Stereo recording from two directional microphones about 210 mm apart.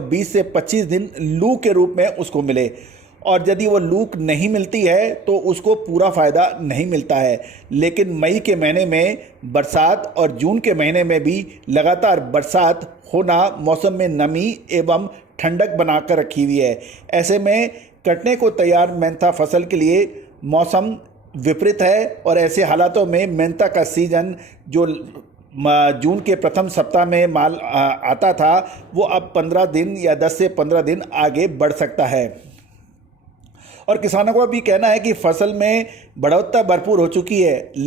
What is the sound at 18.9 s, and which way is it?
Speech, 30° right (ahead or behind).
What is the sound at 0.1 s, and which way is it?
Speech, 30° right (ahead or behind).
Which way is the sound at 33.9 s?
30° right (ahead or behind).